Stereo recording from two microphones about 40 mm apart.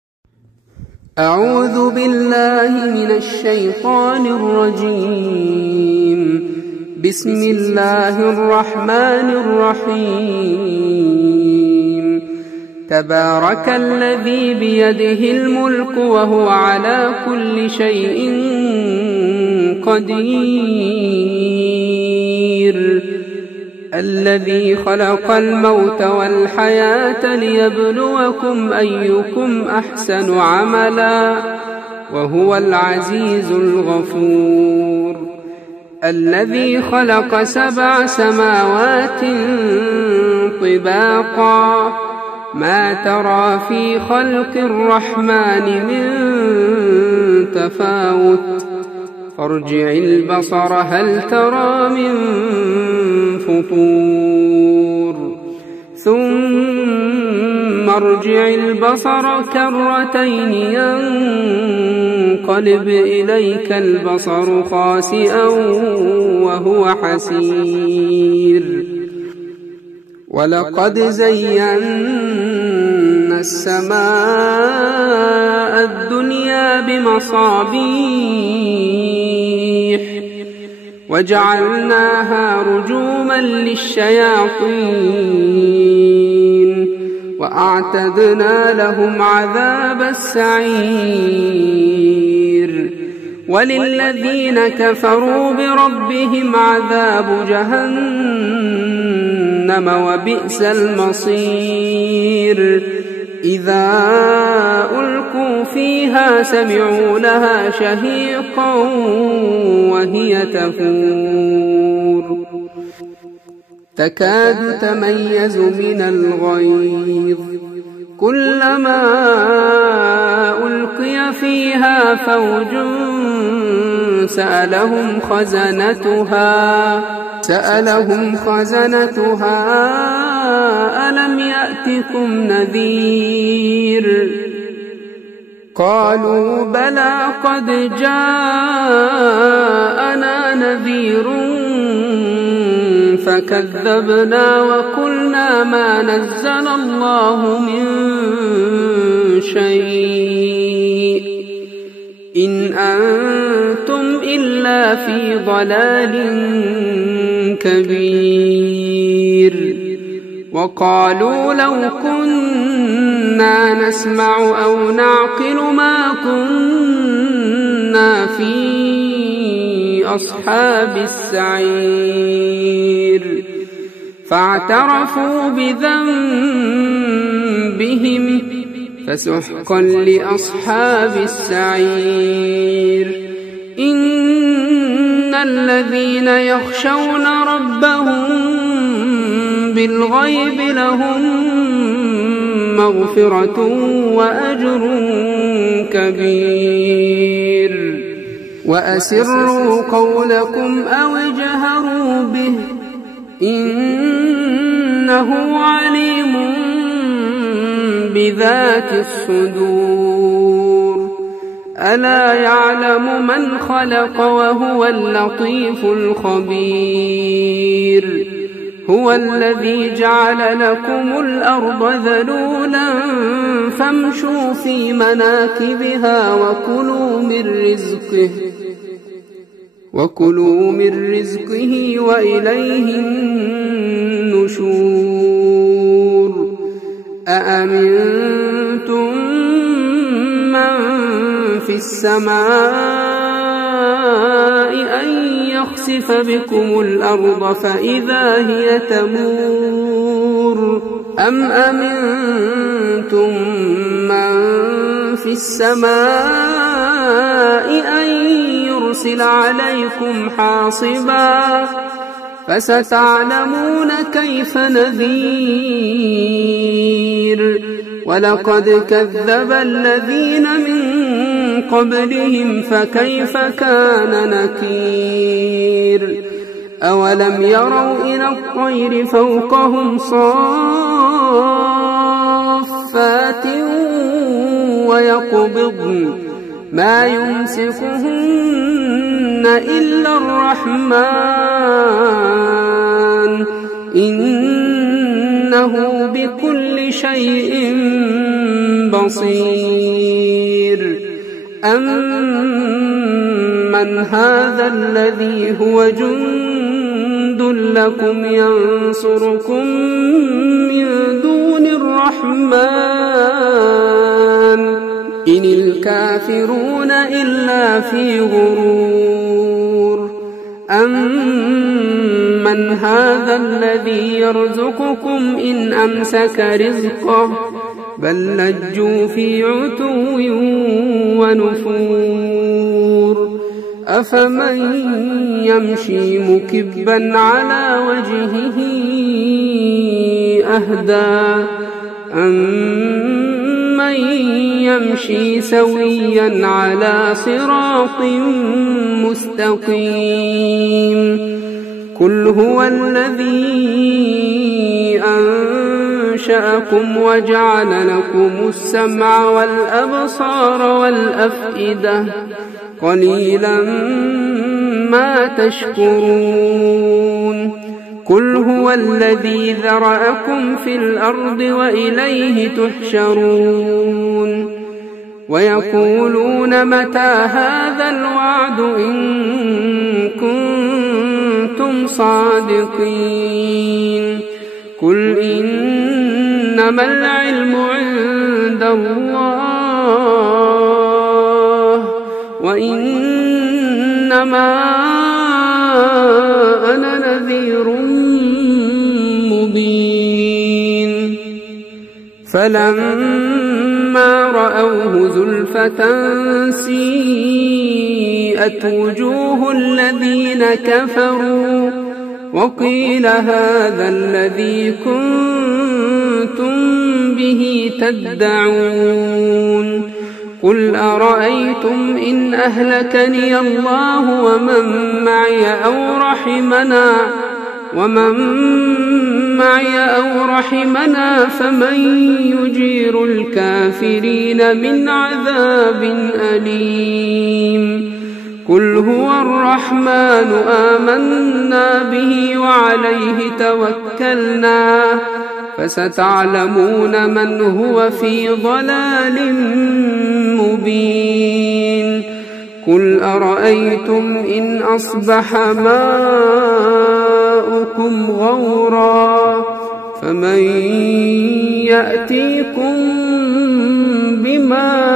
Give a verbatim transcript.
أعوذ بالله من الشيطان الرجيم بسم الله الرحمن الرحيم تبارك الذي بيده الملك وهو على كل شيء قدير الذي خلق الموت والحياة ليبلوكم أيكم أحسن عملا وهو العزيز الغفور الذي خلق سبع سماوات طباقا ما ترى في خلق الرحمن من تفاوت فارجع البصر هل ترى من فطور ثم ارجع البصر كرتين ينقلب إليك البصر خاسئا وهو حسير ولقد زينا السماء الدنيا بمصابيح وجعلناها رجوما للشياطين وأعتدنا لهم عذاب السعير وللذين كفروا بربهم عذاب جهنم وبئس المصير إذا ألقوا فيها سمعوا لها شهيقا وهي تفور تكاد تميز من الغيظ كلما ألقي فيها فوج سألهم خزنتها سألهم خزنتها ألم يأتكم نذير قالوا بلى قد جاءنا نذير فكذبنا وقلنا ما نزل الله من شيء إن أنتم إلا في ضلال كبير وقالوا لو كنا نسمع أو نعقل ما كنا في أصحاب السعير فاعترفوا بذنبهم فسحقا لأصحاب السعير إن الذين يخشون ربهم بالغيب لهم مغفرة وأجر كبير وأسروا قولكم أو اجهروا به إنه عليم بذات الصدور ألا يعلم من خلق وهو اللطيف الخبير هو الذي جعل لكم الأرض ذلولا فامشوا في مناكبها وكلوا من رزقه وكلوا من رزقه وإليه النشور أأمنتم من في السماء أن يخسف بكم الأرض فإذا هي تمور أم أمنتم من في السماء أن يرسل عليكم حاصبا فستعلمون كيف نذير ولقد كذب الذين من قبلهم فكيف كان نكير أولم يروا إلى الطير فوقهم صافات ويقبضن ما يمسكهن إلا الرحمن إنه بكل شيء بصير أمن هذا الذي هو جند لكم ينصركم من دون الرحمن إن الكافرون إلا في غرور أمن هذا الذي يرزقكم إن أمسك رزقه بل لجوا في عتو ونفور أفمن يمشي مكبا على وجهه أهدى أمن يمشي سويا على صراط مستقيم قل هو الذي أنشأكم وجعل لكم السمع والأبصار والأفئدة قليلا ما تشكرون قل هو الذي ذرأكم في الأرض وإليه تحشرون ويقولون متى هذا الوعد إن كنتم صادقين قل إنما العلم عند الله وإنما أنا نذير مبين فلما رأوه زلفة سيئت وجوه الذين كفروا وقيل هذا الذي كنتم به تدعون قل أرأيتم إن أهلكني الله ومن معي أو رحمنا ومن معي أو رحمنا فمن يجير الكافرين من عذاب أليم قل هو الرحمن آمنا به وعليه توكلنا فستعلمون من هو في ضلال مبين قل أرأيتم إن أصبح ماؤكم غورا فمن يأتيكم بماء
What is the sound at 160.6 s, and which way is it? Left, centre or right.
Speech, right.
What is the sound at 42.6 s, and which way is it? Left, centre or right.
A man's voice, right.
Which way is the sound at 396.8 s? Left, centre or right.
Left.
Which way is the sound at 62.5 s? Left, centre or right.
Right.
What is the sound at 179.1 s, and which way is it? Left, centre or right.
Music, right.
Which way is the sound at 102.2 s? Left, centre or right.
Right.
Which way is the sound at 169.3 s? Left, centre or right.
Centre.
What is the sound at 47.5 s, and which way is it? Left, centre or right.
Mantra, right.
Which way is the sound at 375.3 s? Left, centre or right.
Right.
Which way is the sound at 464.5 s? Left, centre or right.
Left.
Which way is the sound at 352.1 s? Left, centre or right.
Right.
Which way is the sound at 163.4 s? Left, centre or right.
Right.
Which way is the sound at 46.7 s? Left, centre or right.
Centre.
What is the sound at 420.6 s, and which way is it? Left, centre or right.
Speech, right.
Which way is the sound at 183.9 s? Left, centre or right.
Centre.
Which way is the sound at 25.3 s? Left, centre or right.
Right.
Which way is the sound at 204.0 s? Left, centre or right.
Right.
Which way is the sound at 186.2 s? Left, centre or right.
Centre.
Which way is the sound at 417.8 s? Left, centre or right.
Right.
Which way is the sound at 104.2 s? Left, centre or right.
Right.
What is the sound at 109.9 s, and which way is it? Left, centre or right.
Mantra, right.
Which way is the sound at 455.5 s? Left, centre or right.
Left.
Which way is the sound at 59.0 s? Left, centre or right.
Right.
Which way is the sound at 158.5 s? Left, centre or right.
Right.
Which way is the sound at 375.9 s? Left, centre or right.
Right.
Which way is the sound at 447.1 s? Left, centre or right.
Centre.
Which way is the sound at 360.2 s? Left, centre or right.
Right.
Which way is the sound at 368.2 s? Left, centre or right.
Right.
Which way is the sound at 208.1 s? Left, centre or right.
Right.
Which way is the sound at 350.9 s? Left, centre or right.
Right.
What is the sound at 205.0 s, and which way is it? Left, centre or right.
Mantra, right.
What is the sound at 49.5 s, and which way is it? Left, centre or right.
A man's voice, right.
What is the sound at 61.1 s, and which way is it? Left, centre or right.
Music, centre.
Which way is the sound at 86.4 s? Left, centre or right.
Right.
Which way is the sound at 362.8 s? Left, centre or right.
Right.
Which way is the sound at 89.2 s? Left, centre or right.
Right.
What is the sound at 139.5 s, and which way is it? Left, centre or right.
Carnatic music, right.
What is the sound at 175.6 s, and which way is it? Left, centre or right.
Mantra, right.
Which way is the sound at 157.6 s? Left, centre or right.
Centre.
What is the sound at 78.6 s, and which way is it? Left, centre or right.
Music, right.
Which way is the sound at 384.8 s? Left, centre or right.
Right.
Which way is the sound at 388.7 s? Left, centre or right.
Centre.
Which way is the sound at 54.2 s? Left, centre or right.
Centre.